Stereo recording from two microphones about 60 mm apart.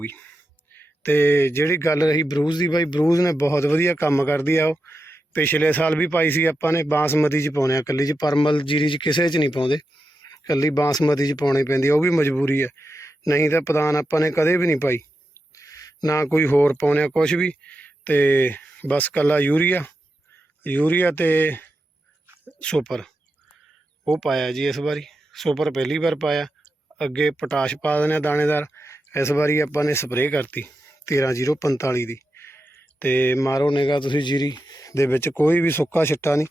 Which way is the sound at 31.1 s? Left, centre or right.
Left.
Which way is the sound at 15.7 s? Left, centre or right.
Left.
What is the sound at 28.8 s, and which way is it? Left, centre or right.
Speech, left.